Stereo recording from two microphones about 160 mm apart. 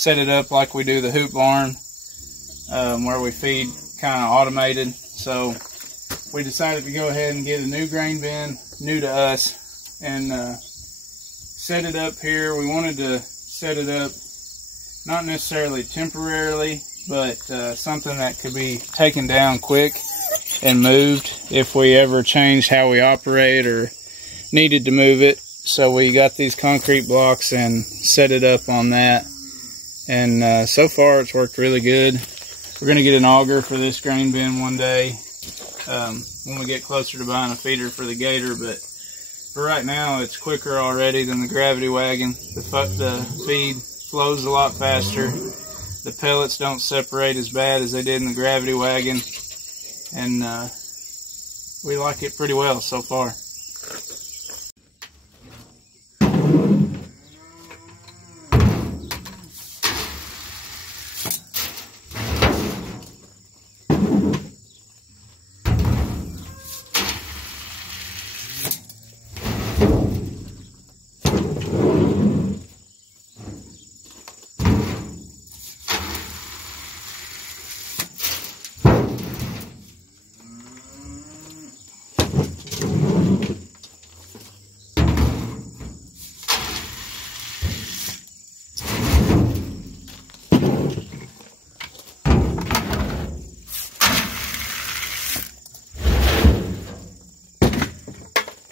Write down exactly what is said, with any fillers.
set it up like we do the hoop barn, um, where we feed kind of automated. So we decided to go ahead and get a new grain bin, new to us, and uh, set it up here. We wanted to set it up not necessarily temporarily, but uh, something that could be taken down quick and moved if we ever changed how we operate or needed to move it. So we got these concrete blocks and set it up on that, and uh, so far it's worked really good. We're going to get an auger for this grain bin one day um, when we get closer to buying a feeder for the Gator, but for right now it's quicker already than the gravity wagon. The, the feed flows a lot faster. The pellets don't separate as bad as they did in the gravity wagon, and uh, we like it pretty well so far.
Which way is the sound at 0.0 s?
25° right (ahead or behind).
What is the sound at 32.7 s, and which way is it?
Speech, 65° right (ahead or behind).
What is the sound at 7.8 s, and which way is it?
Speech, 5° right (ahead or behind).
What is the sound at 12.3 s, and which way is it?
Speech, 15° right (ahead or behind).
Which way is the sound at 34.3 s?
25° right (ahead or behind).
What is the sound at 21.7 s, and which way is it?
Speech, 45° right (ahead or behind).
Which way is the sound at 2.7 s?
15° right (ahead or behind).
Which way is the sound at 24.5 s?
45° right (ahead or behind).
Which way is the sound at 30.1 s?
75° right (ahead or behind).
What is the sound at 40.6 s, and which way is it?
Speech, 15° right (ahead or behind).